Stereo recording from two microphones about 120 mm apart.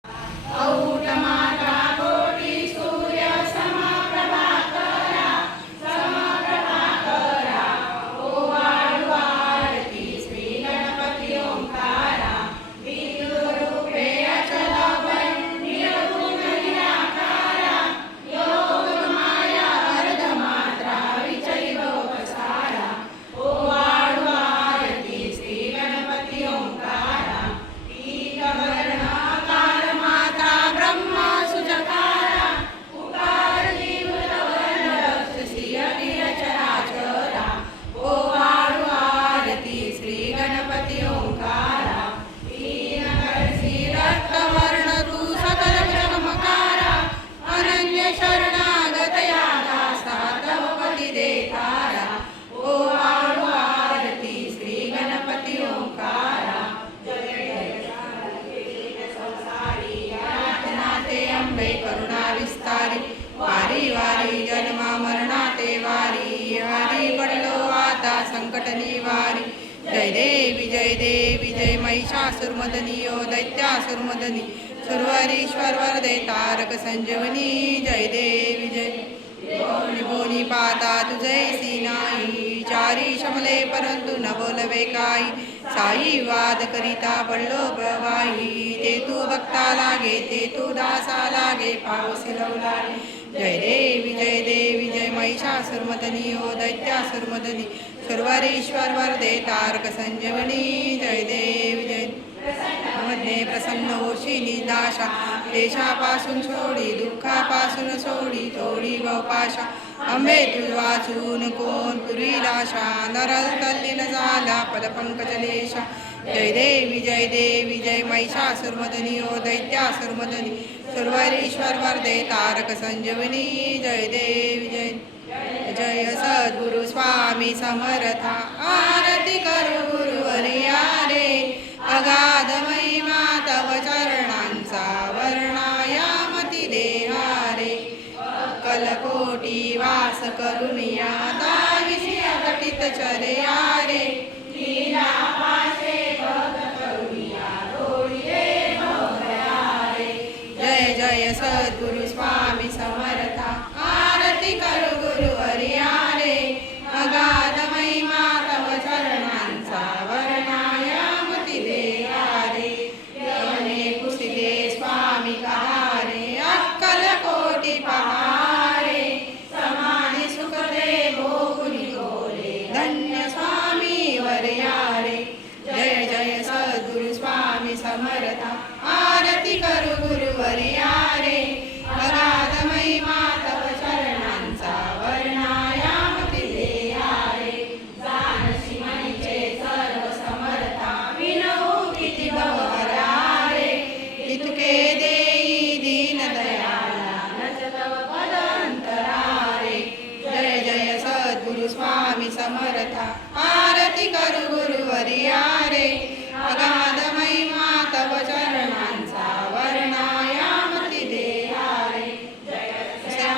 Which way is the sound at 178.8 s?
65° right (ahead or behind).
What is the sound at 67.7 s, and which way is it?
Mantra, 45° right (ahead or behind).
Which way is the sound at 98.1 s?
50° right (ahead or behind).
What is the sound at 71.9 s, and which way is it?
Chant, 45° right (ahead or behind).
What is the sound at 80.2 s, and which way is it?
Chant, 50° right (ahead or behind).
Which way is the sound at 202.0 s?
65° right (ahead or behind).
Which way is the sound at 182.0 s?
70° right (ahead or behind).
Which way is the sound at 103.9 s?
50° right (ahead or behind).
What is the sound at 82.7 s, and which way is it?
Chant, 50° right (ahead or behind).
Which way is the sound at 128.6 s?
50° right (ahead or behind).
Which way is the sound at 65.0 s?
45° right (ahead or behind).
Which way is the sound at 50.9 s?
45° right (ahead or behind).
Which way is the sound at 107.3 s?
50° right (ahead or behind).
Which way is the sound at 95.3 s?
50° right (ahead or behind).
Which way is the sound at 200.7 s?
65° right (ahead or behind).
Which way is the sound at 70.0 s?
45° right (ahead or behind).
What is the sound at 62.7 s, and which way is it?
Music, 45° right (ahead or behind).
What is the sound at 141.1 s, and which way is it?
Chant, 50° right (ahead or behind).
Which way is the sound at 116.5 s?
50° right (ahead or behind).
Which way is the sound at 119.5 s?
50° right (ahead or behind).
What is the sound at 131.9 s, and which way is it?
Chant, 50° right (ahead or behind).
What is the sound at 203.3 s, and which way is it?
Child singing, 65° right (ahead or behind).